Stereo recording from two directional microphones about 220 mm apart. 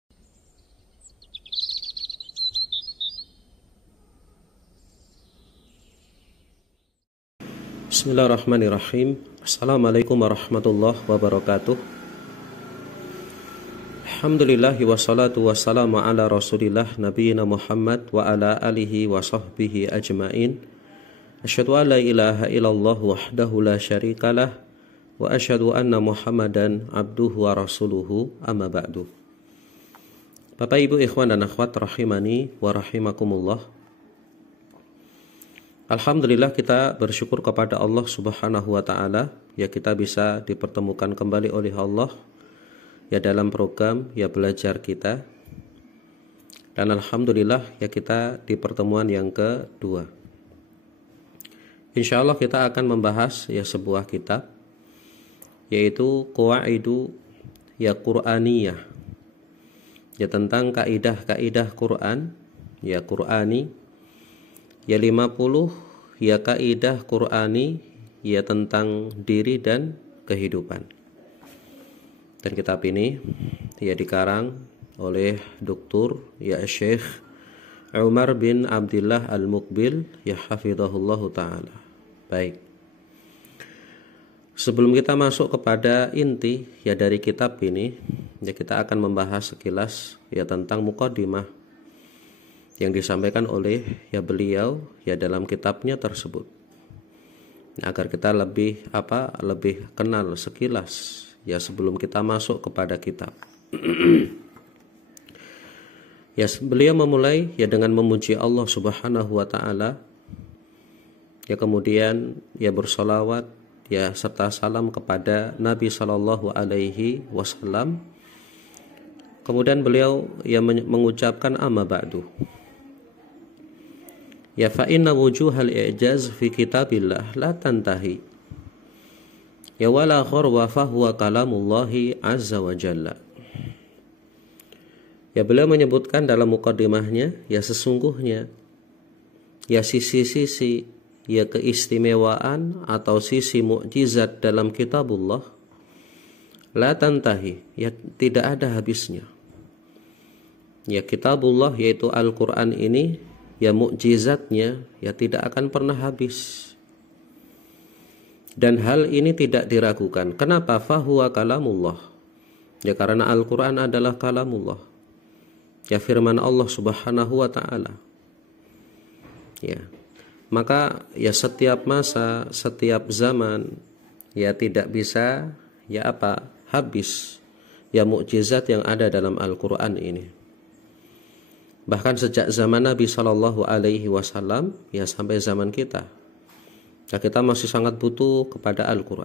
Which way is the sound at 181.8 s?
40° left (ahead or behind).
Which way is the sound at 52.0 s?
35° left (ahead or behind).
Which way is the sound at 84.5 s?
35° left (ahead or behind).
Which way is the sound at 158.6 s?
35° left (ahead or behind).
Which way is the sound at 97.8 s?
35° left (ahead or behind).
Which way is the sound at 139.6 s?
35° left (ahead or behind).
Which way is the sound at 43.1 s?
35° left (ahead or behind).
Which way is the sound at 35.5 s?
35° left (ahead or behind).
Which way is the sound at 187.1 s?
35° left (ahead or behind).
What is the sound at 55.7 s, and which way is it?
A man's voice, 35° left (ahead or behind).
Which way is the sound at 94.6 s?
35° left (ahead or behind).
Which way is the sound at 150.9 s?
35° left (ahead or behind).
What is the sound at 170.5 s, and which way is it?
A man's voice, 40° left (ahead or behind).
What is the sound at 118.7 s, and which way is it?
Speech, 40° left (ahead or behind).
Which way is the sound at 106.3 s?
35° left (ahead or behind).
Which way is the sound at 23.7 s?
40° left (ahead or behind).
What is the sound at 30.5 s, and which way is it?
Speech, 35° left (ahead or behind).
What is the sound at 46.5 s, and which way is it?
Speech, 35° left (ahead or behind).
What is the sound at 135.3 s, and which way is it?
A man's voice, 40° left (ahead or behind).